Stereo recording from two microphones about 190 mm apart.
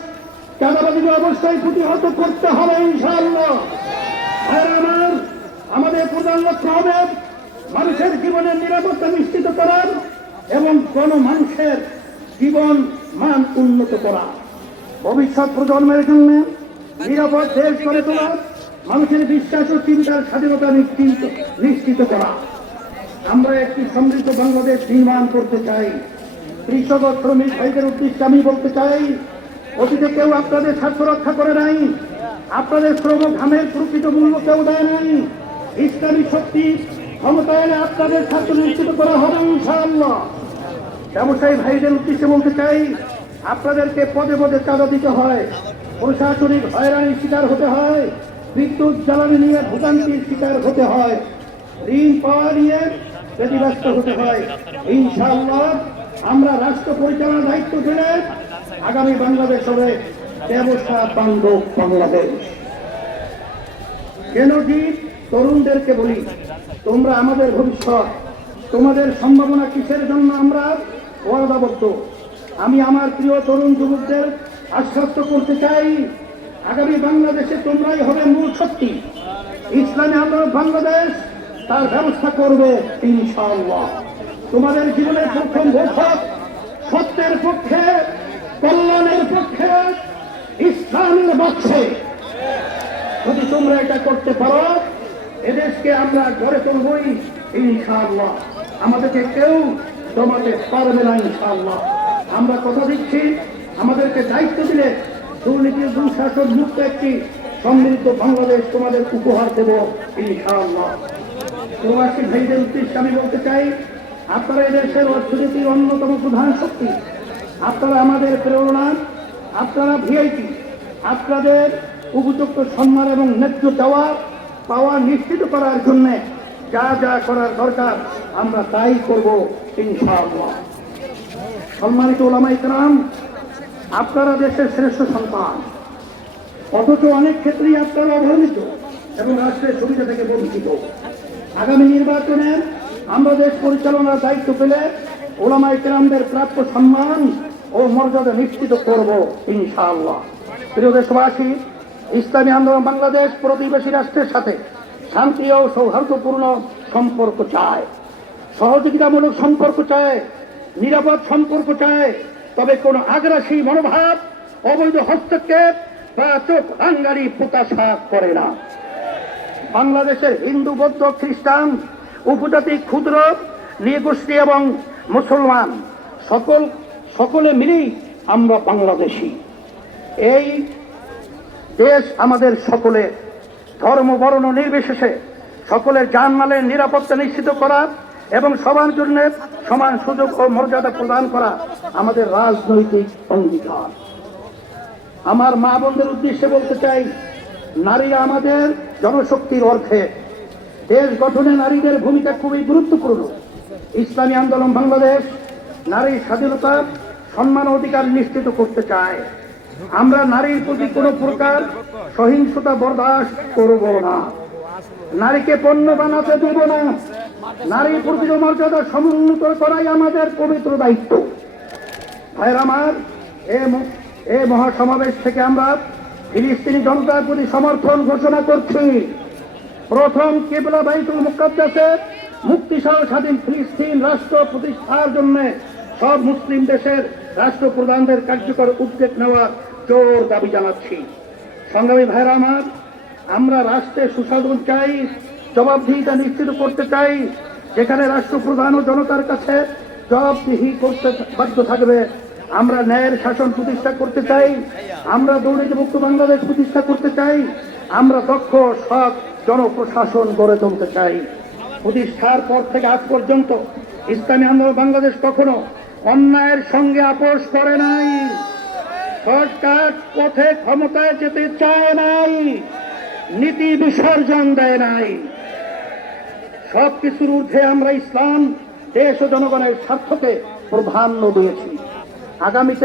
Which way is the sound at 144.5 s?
25° right (ahead or behind).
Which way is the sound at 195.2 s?
25° left (ahead or behind).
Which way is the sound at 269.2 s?
50° right (ahead or behind).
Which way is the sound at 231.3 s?
15° right (ahead or behind).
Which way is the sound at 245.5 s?
25° right (ahead or behind).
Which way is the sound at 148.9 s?
30° right (ahead or behind).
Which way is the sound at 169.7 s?
30° right (ahead or behind).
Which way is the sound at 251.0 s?
30° left (ahead or behind).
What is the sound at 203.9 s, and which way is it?
A man's voice, 20° left (ahead or behind).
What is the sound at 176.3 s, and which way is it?
A man's voice, 25° left (ahead or behind).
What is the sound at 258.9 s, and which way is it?
A man's voice, centre (ahead or behind).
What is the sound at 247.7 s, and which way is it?
A man's voice, 10° left (ahead or behind).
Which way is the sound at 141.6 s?
50° right (ahead or behind).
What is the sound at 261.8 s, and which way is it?
A man's voice, 40° right (ahead or behind).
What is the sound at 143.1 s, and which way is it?
A man's voice, 35° right (ahead or behind).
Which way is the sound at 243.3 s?
45° right (ahead or behind).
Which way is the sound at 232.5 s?
30° right (ahead or behind).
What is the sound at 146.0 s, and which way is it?
A man's voice, 30° right (ahead or behind).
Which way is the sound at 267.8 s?
20° left (ahead or behind).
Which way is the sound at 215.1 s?
15° left (ahead or behind).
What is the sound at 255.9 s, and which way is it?
A man's voice, 30° left (ahead or behind).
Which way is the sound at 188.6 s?
15° left (ahead or behind).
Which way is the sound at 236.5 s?
45° right (ahead or behind).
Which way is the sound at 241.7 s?
50° right (ahead or behind).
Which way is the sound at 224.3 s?
15° left (ahead or behind).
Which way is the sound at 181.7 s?
20° left (ahead or behind).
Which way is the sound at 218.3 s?
20° left (ahead or behind).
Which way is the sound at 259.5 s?
15° right (ahead or behind).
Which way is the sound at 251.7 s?
15° left (ahead or behind).